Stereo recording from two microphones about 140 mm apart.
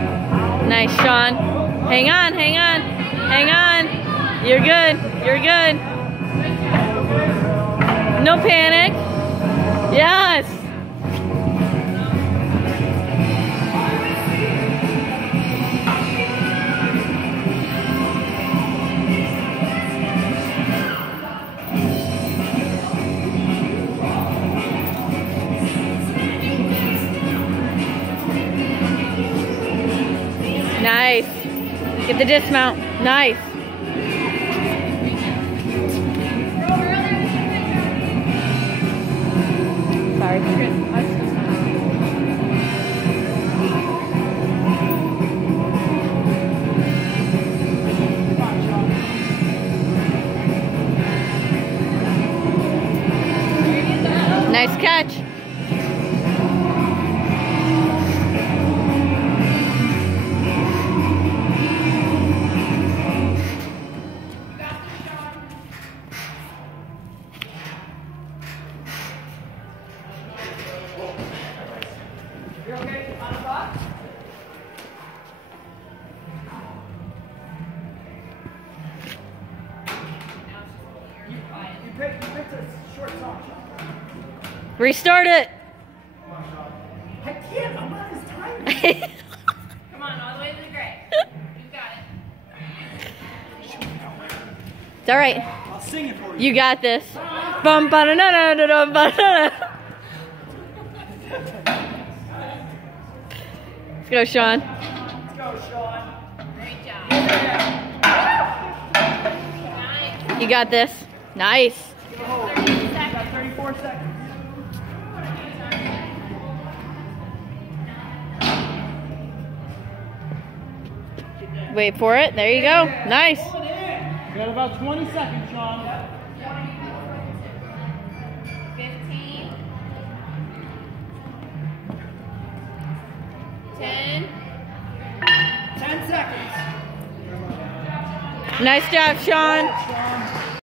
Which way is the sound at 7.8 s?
5° left (ahead or behind).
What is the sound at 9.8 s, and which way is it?
Speech, 5° left (ahead or behind).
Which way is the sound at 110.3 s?
5° left (ahead or behind).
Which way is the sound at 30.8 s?
Centre (ahead or behind).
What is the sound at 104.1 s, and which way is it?
Speech, 5° left (ahead or behind).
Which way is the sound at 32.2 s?
5° left (ahead or behind).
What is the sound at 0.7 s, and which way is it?
Speech, 5° left (ahead or behind).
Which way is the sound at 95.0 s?
5° left (ahead or behind).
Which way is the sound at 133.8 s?
50° left (ahead or behind).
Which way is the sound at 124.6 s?
60° right (ahead or behind).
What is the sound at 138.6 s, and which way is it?
Speech, centre (ahead or behind).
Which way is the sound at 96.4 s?
Centre (ahead or behind).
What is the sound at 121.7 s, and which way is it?
Speech, centre (ahead or behind).